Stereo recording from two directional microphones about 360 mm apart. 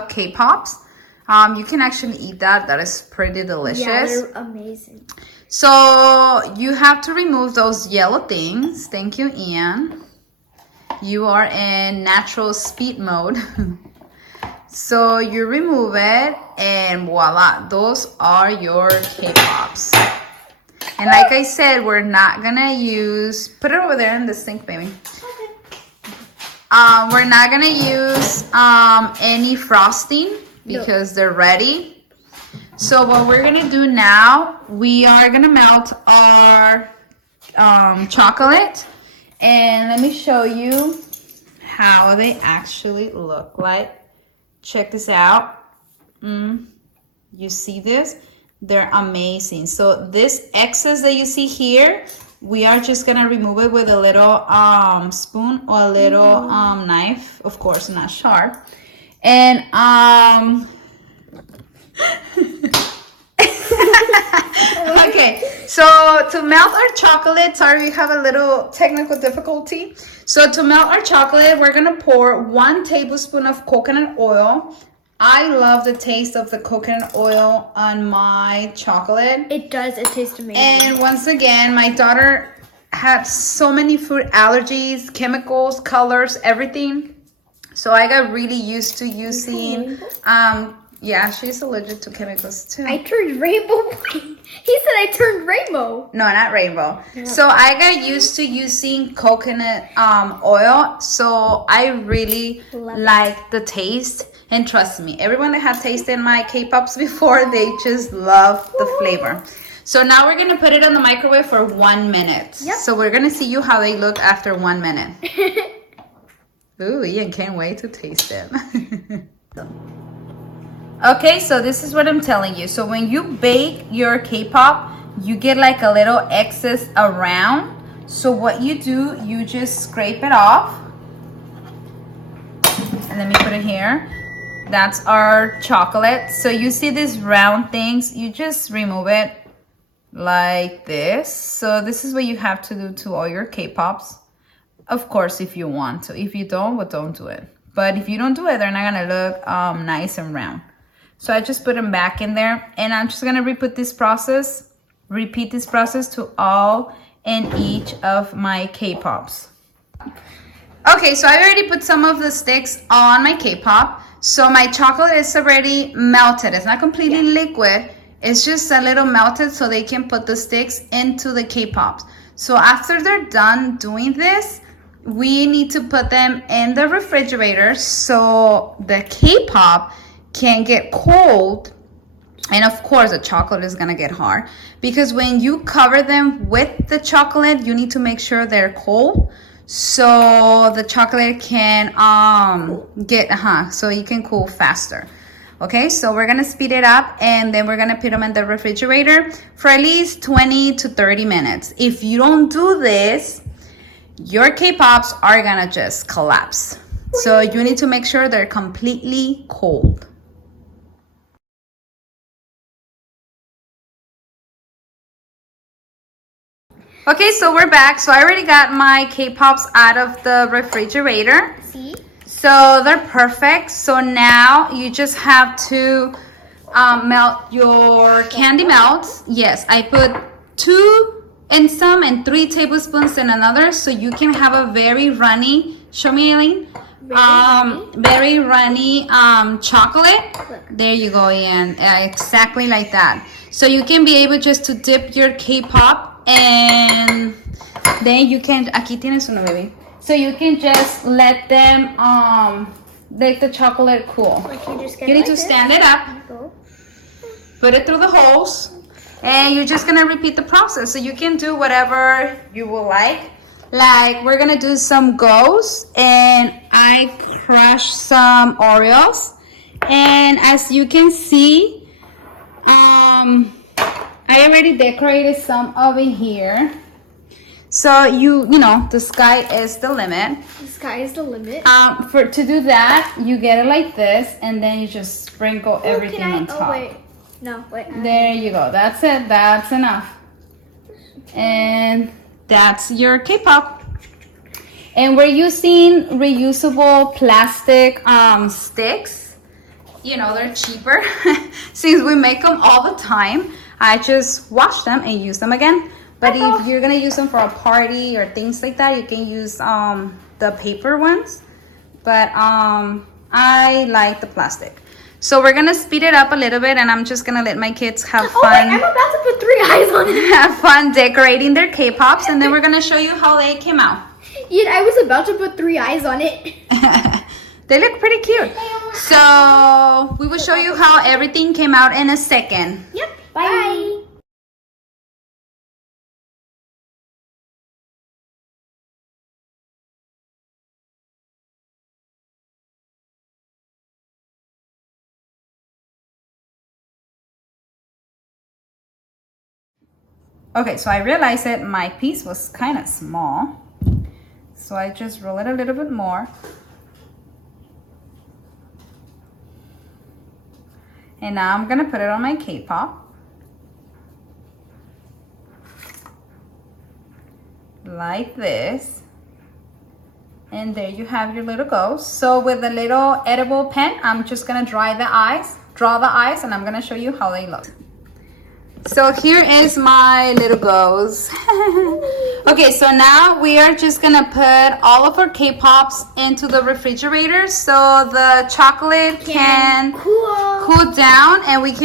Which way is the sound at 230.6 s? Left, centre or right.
Centre.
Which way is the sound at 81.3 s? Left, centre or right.
Centre.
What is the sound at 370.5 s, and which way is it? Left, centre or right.
A woman's voice, centre.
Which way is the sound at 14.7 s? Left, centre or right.
Centre.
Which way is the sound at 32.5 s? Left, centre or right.
Centre.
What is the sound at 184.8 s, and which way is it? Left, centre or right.
A woman's voice, centre.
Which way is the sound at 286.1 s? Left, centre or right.
Centre.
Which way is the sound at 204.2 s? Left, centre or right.
Centre.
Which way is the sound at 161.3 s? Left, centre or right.
Centre.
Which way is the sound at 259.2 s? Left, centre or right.
Centre.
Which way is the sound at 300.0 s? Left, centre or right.
Centre.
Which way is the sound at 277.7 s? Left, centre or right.
Centre.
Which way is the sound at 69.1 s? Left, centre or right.
Centre.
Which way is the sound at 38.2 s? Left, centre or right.
Centre.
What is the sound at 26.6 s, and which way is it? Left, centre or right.
Speech, centre.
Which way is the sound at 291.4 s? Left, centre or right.
Right.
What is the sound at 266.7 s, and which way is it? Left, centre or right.
A woman's voice, left.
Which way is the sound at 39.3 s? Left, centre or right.
Right.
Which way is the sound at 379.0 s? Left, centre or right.
Centre.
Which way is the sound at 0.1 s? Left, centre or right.
Centre.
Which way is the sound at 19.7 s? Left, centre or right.
Centre.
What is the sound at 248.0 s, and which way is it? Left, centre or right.
A woman's voice, centre.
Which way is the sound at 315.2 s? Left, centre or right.
Centre.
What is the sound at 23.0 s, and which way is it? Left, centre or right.
Speech, centre.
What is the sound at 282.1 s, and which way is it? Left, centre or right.
A woman's voice, right.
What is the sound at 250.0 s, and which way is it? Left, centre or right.
Speech, right.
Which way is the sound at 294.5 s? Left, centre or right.
Right.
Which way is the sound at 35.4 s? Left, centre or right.
Right.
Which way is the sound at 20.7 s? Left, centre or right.
Centre.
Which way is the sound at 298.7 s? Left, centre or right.
Centre.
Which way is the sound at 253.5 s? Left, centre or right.
Right.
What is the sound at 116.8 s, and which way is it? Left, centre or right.
Speech, centre.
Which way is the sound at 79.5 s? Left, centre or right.
Centre.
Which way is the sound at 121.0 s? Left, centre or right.
Centre.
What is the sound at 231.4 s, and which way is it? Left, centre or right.
A woman's voice, centre.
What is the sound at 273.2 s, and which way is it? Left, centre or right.
A woman's voice, centre.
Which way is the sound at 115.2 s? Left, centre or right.
Centre.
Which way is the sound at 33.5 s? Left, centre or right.
Centre.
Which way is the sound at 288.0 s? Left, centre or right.
Right.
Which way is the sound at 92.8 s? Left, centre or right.
Centre.